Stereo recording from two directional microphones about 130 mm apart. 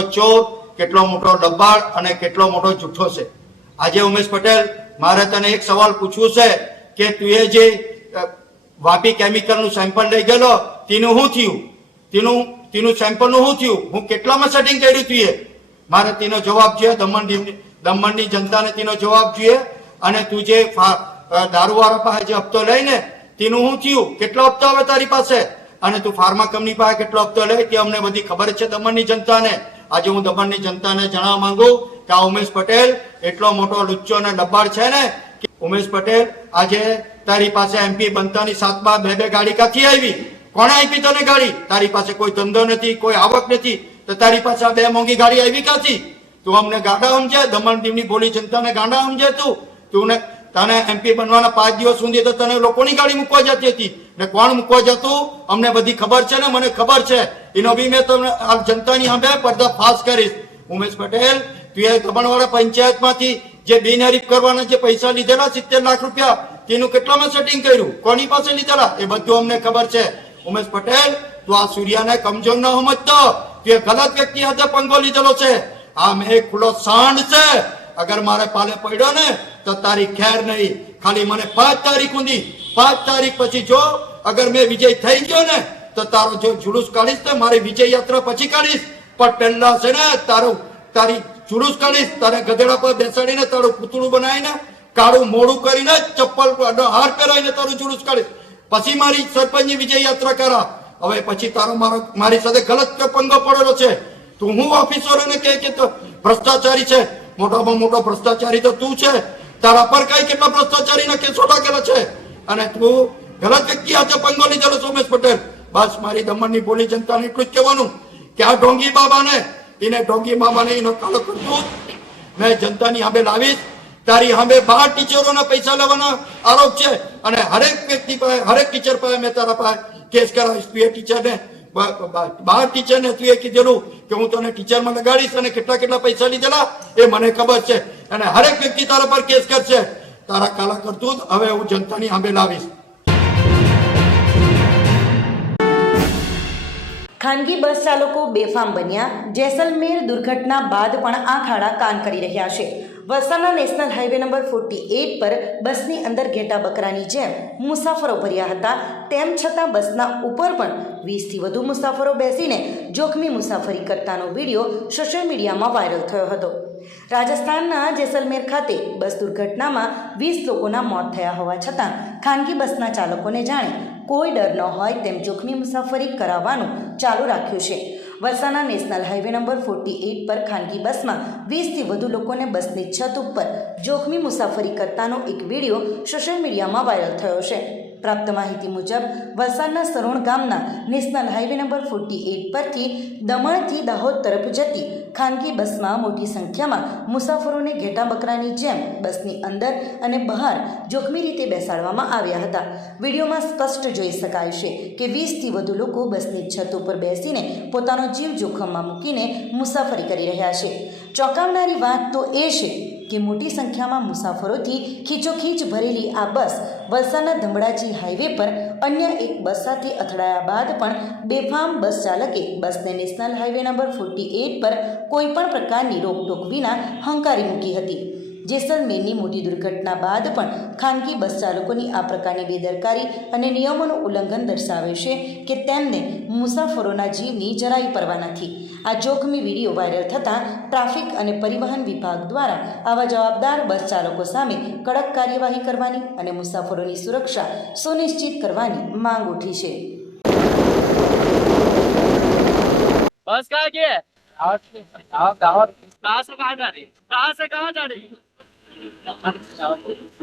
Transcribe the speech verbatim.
ચોર, કેટલો મોટો ડબ્બાળ અને કેટલો મોટો જૂઠો છે. આજે ઉમેશ પટેલ, મારે તને એક સવાલ પૂછવું છે કે તું એ જે વાપી કેમિકલનું સેમ્પલ લઈ ગયેલો તેનું શું થયું? તેનું તેનું સેમ્પલનું શું થયું? હું કેટલામાં સેટિંગ કર્યું તું? એ મારે તેનો જવાબ જોઈએ. દમણ દમણની જનતાને તેનો જવાબ જોઈએ. અને તું જે દારૂવાળા પાસે જે હપ્તો લઈને તેનું શું થયું? કેટલો હપ્તો આવે તારી પાસે? અને તું ફાર્મા કંપની પાસે કેટલો હપ્તો લે તે અમને બધી ખબર છે દમણની જનતાને. આજે હું દમણની જનતાને જણાવવા માંગુ કે આ ઉમેશ પટેલ એટલો મોટો લુચ્ચો અને ડબ્બાળ છે ને કે ઉમેશ પટેલ, આજે તારી પાસે એમપી બનતાની સાથમાં બે બે ગાડી કાથી આવી? કોણે આપી તને ગાડી? તારી પાસે કોઈ ધંધો નથી, કોઈ આવક નથી, તો તારી પાસે આ બે મોંઘી ગાડી આવી કાથી? તું અમને ગાંડા સમજે? દમણ દીવની બોલી જનતાને ગાંડા સમજે? તું તું તને એમપી બનવાના પાંચ દિવસ સુધી તો તને લોકોની ગાડી મૂકવા જતી હતી ને કોણ મૂકવા જતું અમને બધી ખબર છે ને, મને ખબર છે. એનો બી મેં તમને જનતાની સામે પડદા ફાસ કરીશ. ઉમેશ પટેલ, તું એ દમણવાળા પંચાયતમાંથી જે બિનહરીફ કરવાના જે પૈસા લીધેલા સિત્તેર લાખ રૂપિયા તેનું કેટલામાં સેટિંગ કર્યું? કોની પાસે લીધેલા? એ બધું અમને ખબર છે. ઉમેશ પટેલ, તું આ સૂર્યાને કમજોર ન સમજતો. તું એ ગલત વ્યક્તિ સાથે પંગો લીધેલો છે. આ મેં એક ખુલ્લો સાંડ છે. અગર મારે પાલે પડ્યો ને તો તારી ખેર નહીં. ખાલી મને પાંચ તારીખ ઊંધી, પાંચ તારીખ પછી જો અગર મેં વિજય થઈ ગયો ને તો તારો જો જુલુસ કાઢીશ ને મારી વિજય યાત્રા પછી કાઢીશ, પણ પહેલા છે ને તારું તારી જુલુસ કાઢીશ. તારે ગધેડા પર બેસાડીને તારું પૂતળું બનાવીને કાળું મોડું કરીને ચપ્પલ હાર પહેરાવીને તારું જુલુસ કાઢીશ. પછી મારી સરપંચની વિજય યાત્રા કરા. હવે પછી તારો મારો મારી સાથે ગલત પંગો પડેલો છે. તું હું ઓફિસરોને કહે કે તો ભ્રષ્ટાચારી છે? મોટામાં મોટો ભ્રષ્ટાચારી તો તું છે. તારા પર કઈ કેટલા ભ્રષ્ટાચારીના કેસો લાગેલા છે અને તું ગલત વ્યક્તિ આજે પંગો લીધેલો છે. ઉમેશ પટેલ, બસ મારી દમણની બોલી જનતાને એટલું જ કહેવાનું કે આ ઢોંગી બાબાને એને ઢોંગી બાબાને એનો કાળો કરતું મેં જનતાની સામે લાવીશ. તારી સામે બાર ટીચરોના પૈસા લેવાના આરોપ છે અને હરેક વ્યક્તિ પાસે, હરેક ટીચર પાસે મેં તારા પાસે કેસ કરાવીશ. તું એ ટીચરને બાર ટીચરને તું એ કીધેલું કે હું તને ટીચરમાં લગાડીશ અને કેટલા કેટલા પૈસા લીધેલા એ મને ખબર છે અને હરેક વ્યક્તિ તારા પર કેસ કરશે. તારા કાલા કરતું હવે હું જનતાની સામે લાવીશ. ખાનગી બસ ચાલકો બેફામ બન્યા. જેસલમેર દુર્ઘટના બાદ પણ આ ખાડા કાન કરી રહ્યા છે. વલસાડના national highway number forty eight પર બસની અંદર ઘેટા બકરાની જેમ મુસાફરો ભર્યા હતા. તેમ છતાં બસના ઉપર પણ વીસથી વધુ મુસાફરો બેસીને જોખમી મુસાફરી કરતાનો વિડીયો સોશિયલ મીડિયામાં વાયરલ થયો હતો. રાજસ્થાનના જેસલમેર ખાતે બસ દુર્ઘટનામાં વીસ લોકોના મોત થયા હોવા છતાં ખાનગી બસના ચાલકોને જાણે કોઈ ડર ન હોય તેમ જોખમી મુસાફરી કરાવવાનું ચાલુ રાખ્યું છે. વલસાડના national highway number forty eight પર ખાનગી બસમાં વીસથી વધુ લોકોને બસની છત ઉપર જોખમી મુસાફરી કરતાનો એક વિડીયો સોશિયલ મીડિયામાં વાયરલ થયો છે. પ્રાપ્ત માહિતી મુજબ વલસાડના સરોણ ગામના national highway number forty eight પરથી દમણથી દાહોદ તરફ જતી ખાનગી બસમાં મોટી સંખ્યામાં મુસાફરોને ઘેટા બકરાની જેમ બસની અંદર અને બહાર જોખમી રીતે બેસાડવામાં આવ્યા હતા. વિડીયોમાં સ્પષ્ટ જોઈ શકાય છે કે વીસથી વધુ લોકો બસની છત ઉપર બેસીને પોતાનો જીવ જોખમમાં મૂકીને મુસાફરી કરી રહ્યા છે. ચોંકાવનારી વાત તો એ છે કે મોટી સંખ્યામાં મુસાફરોથી ખીચોખીચ ભરેલી આ બસ વલસાડના ધંબડાજી હાઈવે પર અન્ય એક બસ સાથે અથડાયા બાદ પણ બેફામ બસ ચાલકે બસને national highway number forty eight પર કોઈપણ પ્રકારની રોકટોક વિના હંકારી મૂકી હતી. જેસલમેરની મોટી દુર્ઘટના બાદ પણ ખાનગી બસ ચાલકોની આ પ્રકારની બેદરકારી અને નિયમોનું ઉલ્લંઘન દર્શાવે છે કે તેમને મુસાફરોના જીવની જરાય પરવા નથી. આ જોખમી વિડીયો વાયરલ થતાં ટ્રાફિક અને પરિવહન વિભાગ દ્વારા આવા જવાબદાર બસ ચાલકો સામે કડક કાર્યવાહી કરવાની અને મુસાફરોની સુરક્ષા સુનિશ્ચિત કરવાની માંગ ઉઠી છે. बस कहाँ की है? कहाँ से कहाँ जा रही? कहाँ से कहाँ जा रही?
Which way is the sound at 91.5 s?
10° left (ahead or behind).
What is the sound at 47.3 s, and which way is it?
A man's voice, 10° left (ahead or behind).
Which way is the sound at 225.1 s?
35° left (ahead or behind).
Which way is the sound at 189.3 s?
20° left (ahead or behind).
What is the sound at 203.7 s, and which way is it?
A woman's voice, 30° left (ahead or behind).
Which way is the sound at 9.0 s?
15° left (ahead or behind).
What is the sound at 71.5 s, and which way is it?
A man's voice, 10° left (ahead or behind).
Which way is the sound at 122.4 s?
15° left (ahead or behind).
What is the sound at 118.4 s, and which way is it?
A man's voice, 10° left (ahead or behind).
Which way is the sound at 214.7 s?
30° left (ahead or behind).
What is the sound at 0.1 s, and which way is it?
A man's voice, 15° left (ahead or behind).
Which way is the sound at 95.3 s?
15° left (ahead or behind).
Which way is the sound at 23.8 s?
15° left (ahead or behind).